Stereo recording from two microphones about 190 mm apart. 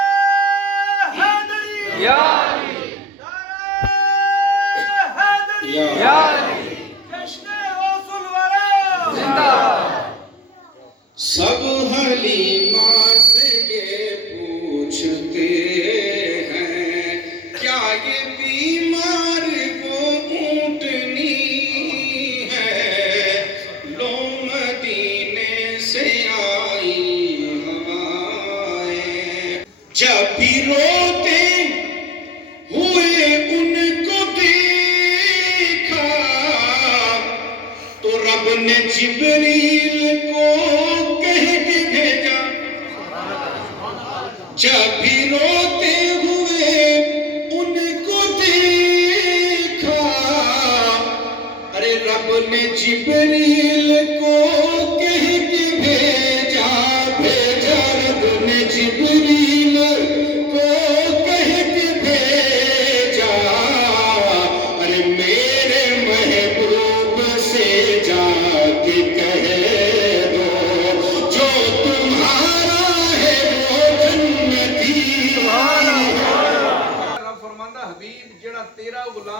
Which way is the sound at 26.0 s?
80° right.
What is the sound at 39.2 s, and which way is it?
Music, 90° right.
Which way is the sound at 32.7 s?
90° right.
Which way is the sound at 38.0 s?
90° right.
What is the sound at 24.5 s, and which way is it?
Chant, 80° right.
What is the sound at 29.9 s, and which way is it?
Male singing, 75° right (ahead or behind).